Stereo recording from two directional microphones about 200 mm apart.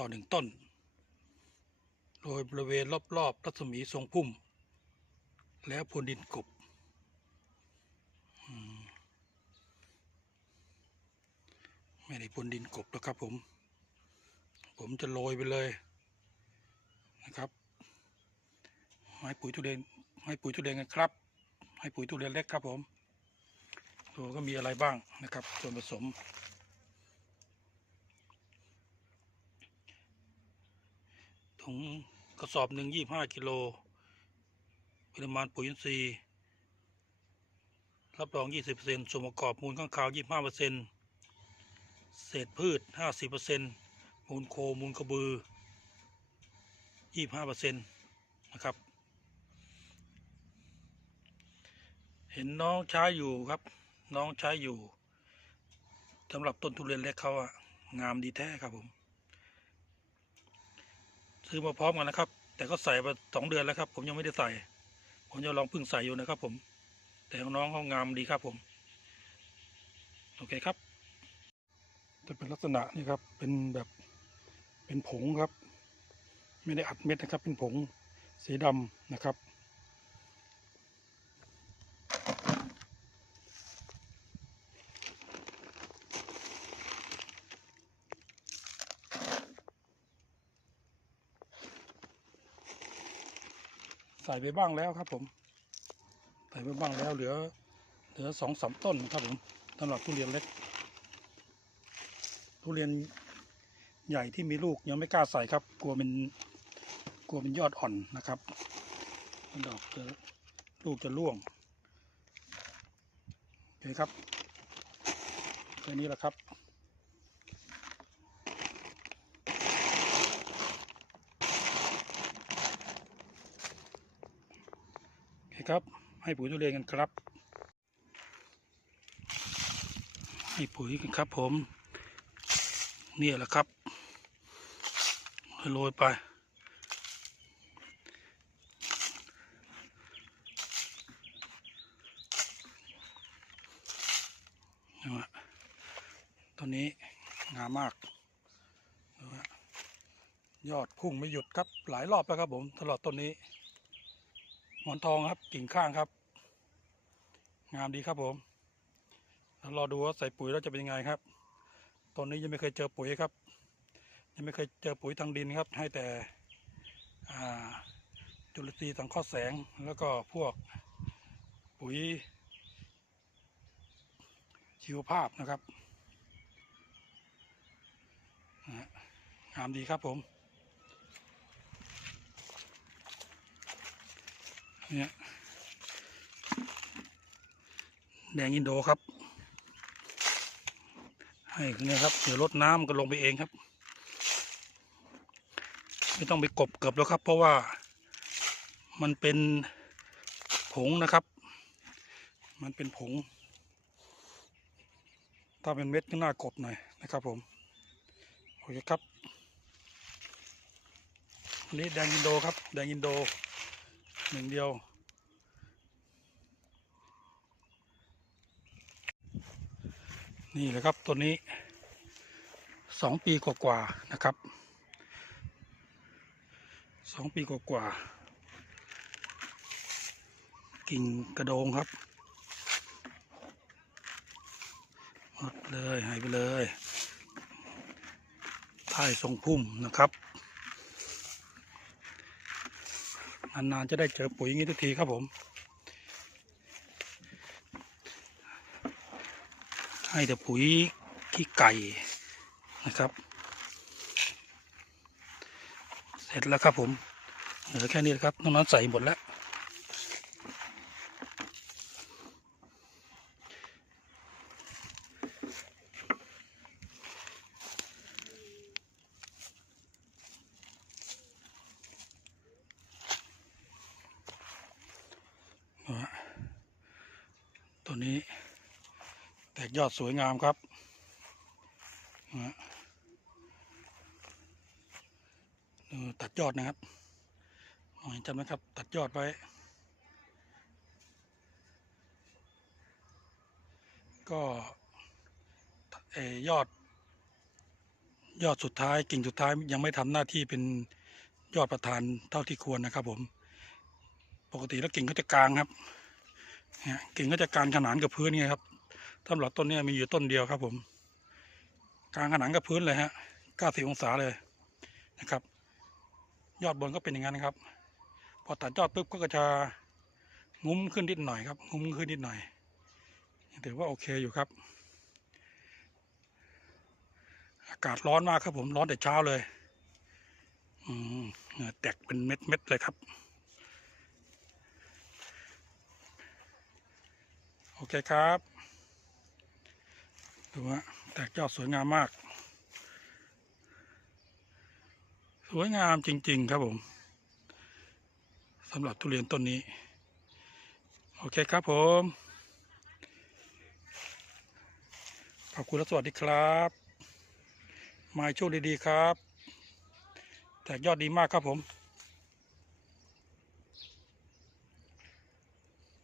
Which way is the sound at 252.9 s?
25° left (ahead or behind).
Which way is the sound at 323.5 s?
Centre (ahead or behind).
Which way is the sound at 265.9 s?
30° right (ahead or behind).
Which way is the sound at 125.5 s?
10° right (ahead or behind).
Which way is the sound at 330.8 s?
Centre (ahead or behind).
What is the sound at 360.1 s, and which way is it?
Speech, centre (ahead or behind).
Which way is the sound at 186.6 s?
30° right (ahead or behind).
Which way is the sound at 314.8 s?
Centre (ahead or behind).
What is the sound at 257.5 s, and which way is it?
Speech, 5° right (ahead or behind).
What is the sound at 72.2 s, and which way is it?
Speech, 5° right (ahead or behind).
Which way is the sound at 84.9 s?
30° right (ahead or behind).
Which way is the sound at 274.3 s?
15° right (ahead or behind).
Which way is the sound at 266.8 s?
5° right (ahead or behind).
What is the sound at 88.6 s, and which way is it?
Crumpling, centre (ahead or behind).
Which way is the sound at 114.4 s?
30° right (ahead or behind).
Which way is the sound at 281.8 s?
10° right (ahead or behind).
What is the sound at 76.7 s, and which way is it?
Speech, 5° right (ahead or behind).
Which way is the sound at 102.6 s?
15° right (ahead or behind).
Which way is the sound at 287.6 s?
Centre (ahead or behind).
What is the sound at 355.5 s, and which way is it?
Speech, centre (ahead or behind).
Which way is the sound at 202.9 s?
Centre (ahead or behind).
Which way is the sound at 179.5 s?
5° left (ahead or behind).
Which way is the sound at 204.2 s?
Centre (ahead or behind).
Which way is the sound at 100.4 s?
35° right (ahead or behind).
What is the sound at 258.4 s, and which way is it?
Speech, 20° left (ahead or behind).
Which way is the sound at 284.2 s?
10° right (ahead or behind).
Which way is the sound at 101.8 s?
40° right (ahead or behind).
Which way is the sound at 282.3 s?
5° left (ahead or behind).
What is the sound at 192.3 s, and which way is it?
Speech, 15° left (ahead or behind).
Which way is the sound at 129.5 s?
30° right (ahead or behind).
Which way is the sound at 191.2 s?
15° left (ahead or behind).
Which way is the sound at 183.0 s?
20° right (ahead or behind).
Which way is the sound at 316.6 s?
5° right (ahead or behind).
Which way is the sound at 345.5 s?
5° right (ahead or behind).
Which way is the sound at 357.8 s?
Centre (ahead or behind).